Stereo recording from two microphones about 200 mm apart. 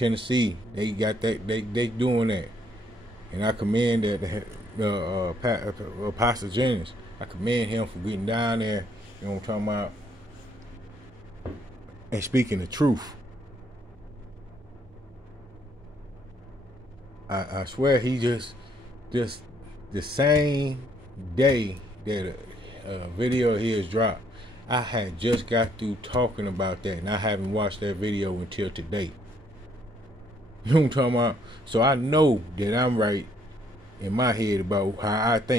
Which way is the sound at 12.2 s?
15° right (ahead or behind).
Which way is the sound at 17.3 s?
20° right (ahead or behind).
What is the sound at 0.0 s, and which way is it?
A man's voice, 25° right (ahead or behind).